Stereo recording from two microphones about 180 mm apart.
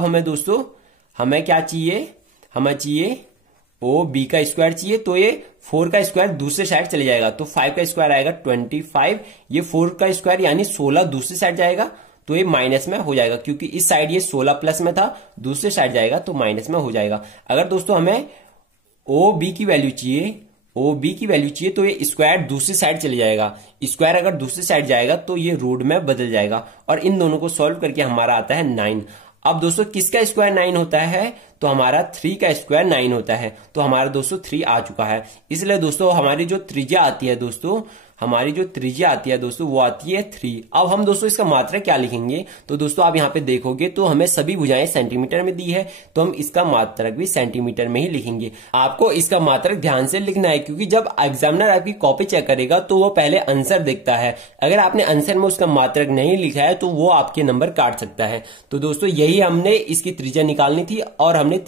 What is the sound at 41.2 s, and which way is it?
Speech, 45° right (ahead or behind).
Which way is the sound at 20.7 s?
40° right (ahead or behind).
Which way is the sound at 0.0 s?
45° right (ahead or behind).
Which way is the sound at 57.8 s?
30° right (ahead or behind).